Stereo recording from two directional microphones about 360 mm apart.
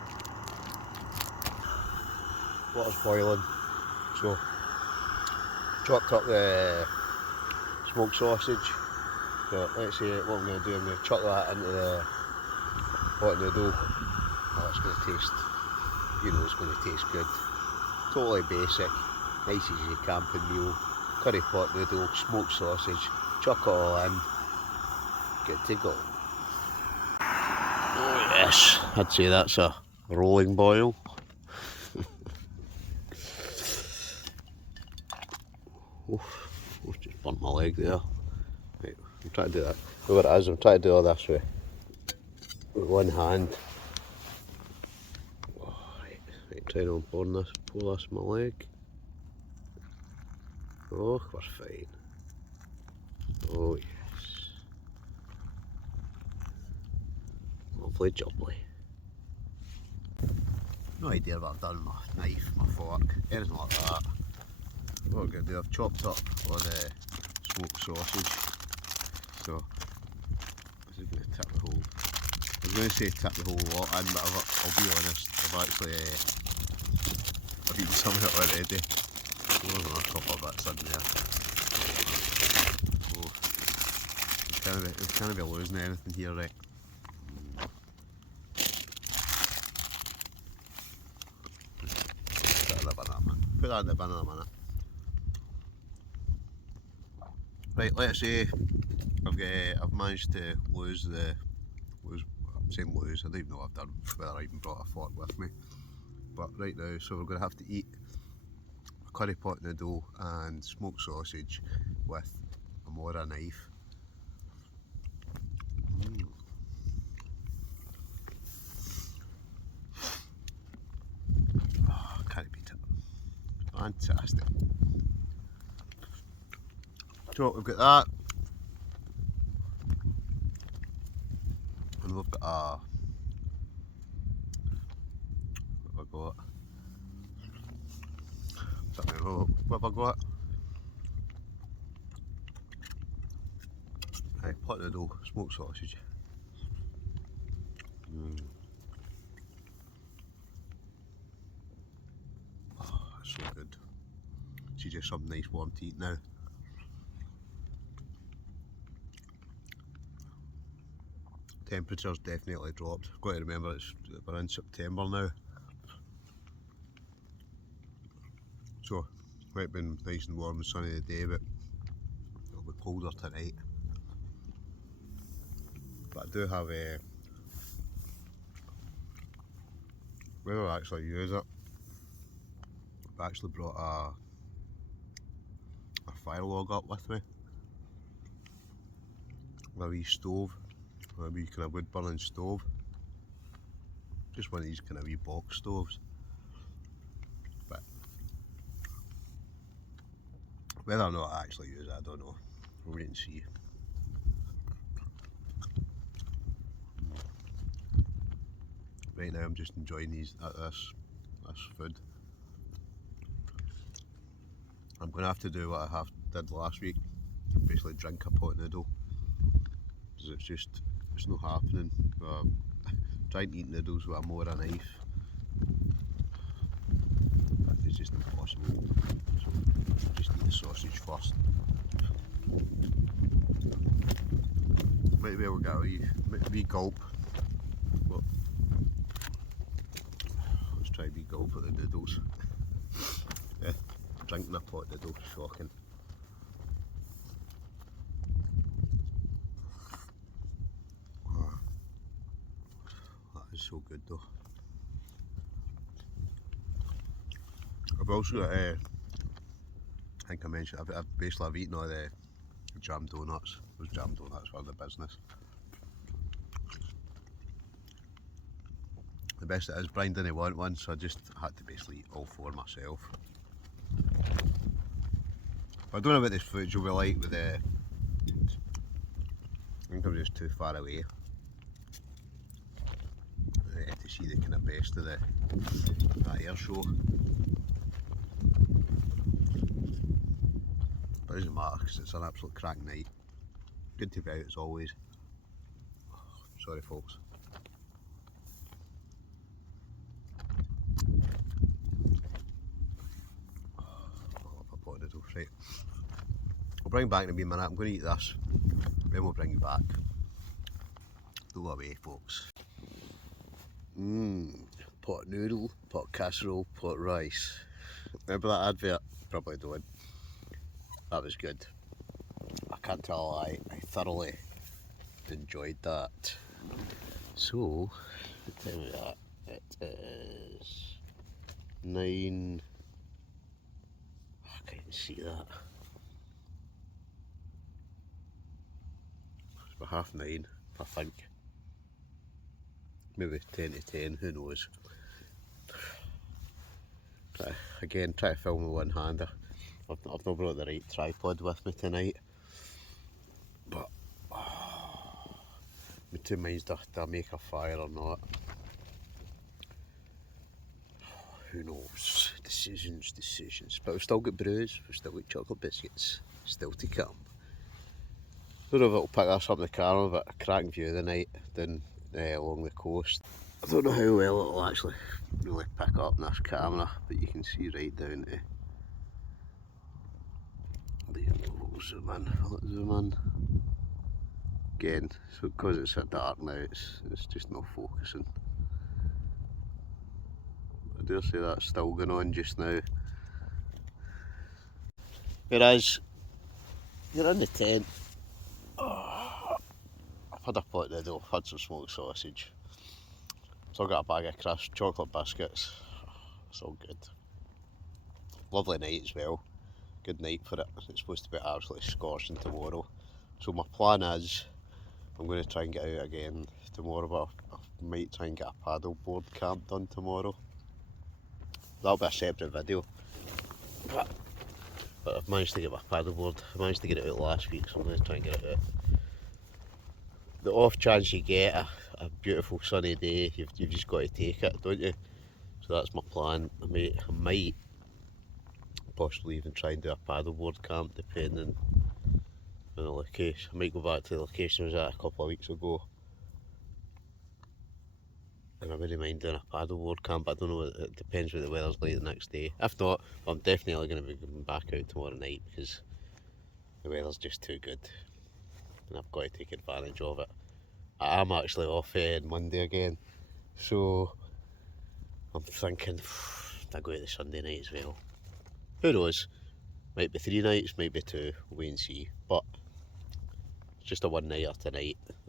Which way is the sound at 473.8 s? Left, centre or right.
Centre.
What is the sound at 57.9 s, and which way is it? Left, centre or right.
Speech, centre.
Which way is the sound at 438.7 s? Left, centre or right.
Centre.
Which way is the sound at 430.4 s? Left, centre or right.
Centre.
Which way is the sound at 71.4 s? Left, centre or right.
Centre.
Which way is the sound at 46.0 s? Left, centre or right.
Centre.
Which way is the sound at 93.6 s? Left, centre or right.
Centre.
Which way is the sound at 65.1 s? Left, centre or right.
Centre.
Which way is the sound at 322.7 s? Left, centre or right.
Centre.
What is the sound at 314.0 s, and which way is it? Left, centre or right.
Speech, centre.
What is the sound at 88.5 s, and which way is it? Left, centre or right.
Crushing, centre.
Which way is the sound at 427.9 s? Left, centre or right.
Centre.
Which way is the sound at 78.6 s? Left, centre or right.
Centre.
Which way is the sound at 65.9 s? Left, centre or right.
Centre.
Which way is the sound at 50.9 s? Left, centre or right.
Centre.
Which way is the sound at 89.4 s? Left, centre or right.
Centre.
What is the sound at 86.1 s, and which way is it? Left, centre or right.
Speech, centre.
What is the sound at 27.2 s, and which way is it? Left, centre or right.
Vehicle, centre.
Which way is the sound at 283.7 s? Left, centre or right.
Centre.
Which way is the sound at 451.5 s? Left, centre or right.
Centre.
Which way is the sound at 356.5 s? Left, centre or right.
Centre.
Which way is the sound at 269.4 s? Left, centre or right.
Centre.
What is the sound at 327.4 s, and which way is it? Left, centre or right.
Speech, centre.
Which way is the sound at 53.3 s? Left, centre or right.
Centre.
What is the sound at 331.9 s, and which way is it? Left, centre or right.
Speech, centre.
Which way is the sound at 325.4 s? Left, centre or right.
Centre.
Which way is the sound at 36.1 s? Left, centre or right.
Centre.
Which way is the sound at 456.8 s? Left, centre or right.
Centre.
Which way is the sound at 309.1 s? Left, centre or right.
Centre.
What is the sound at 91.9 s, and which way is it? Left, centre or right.
Crumpling, right.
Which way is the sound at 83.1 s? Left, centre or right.
Centre.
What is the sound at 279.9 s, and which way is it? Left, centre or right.
Speech, centre.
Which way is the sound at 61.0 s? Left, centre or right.
Centre.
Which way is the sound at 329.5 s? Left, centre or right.
Centre.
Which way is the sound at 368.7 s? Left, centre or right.
Centre.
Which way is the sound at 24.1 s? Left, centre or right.
Centre.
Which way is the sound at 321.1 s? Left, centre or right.
Centre.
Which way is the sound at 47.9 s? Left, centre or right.
Centre.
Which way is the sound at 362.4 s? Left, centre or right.
Centre.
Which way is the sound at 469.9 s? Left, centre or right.
Centre.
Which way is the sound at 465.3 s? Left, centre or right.
Centre.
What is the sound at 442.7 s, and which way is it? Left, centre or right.
Speech, centre.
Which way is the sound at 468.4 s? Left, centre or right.
Centre.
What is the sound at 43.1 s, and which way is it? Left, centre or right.
Speech, centre.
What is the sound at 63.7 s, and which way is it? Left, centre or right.
Speech, right.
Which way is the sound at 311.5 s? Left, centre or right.
Centre.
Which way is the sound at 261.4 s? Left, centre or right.
Centre.